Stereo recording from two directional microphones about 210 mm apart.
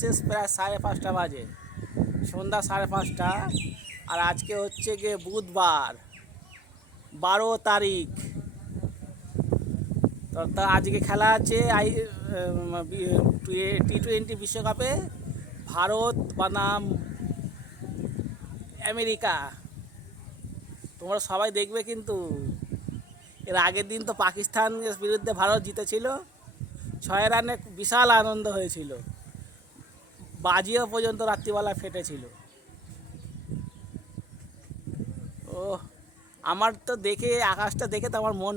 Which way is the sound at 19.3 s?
15° right (ahead or behind).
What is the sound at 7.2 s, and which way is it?
Speech, 15° right (ahead or behind).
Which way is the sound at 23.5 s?
20° right (ahead or behind).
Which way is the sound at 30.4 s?
15° right (ahead or behind).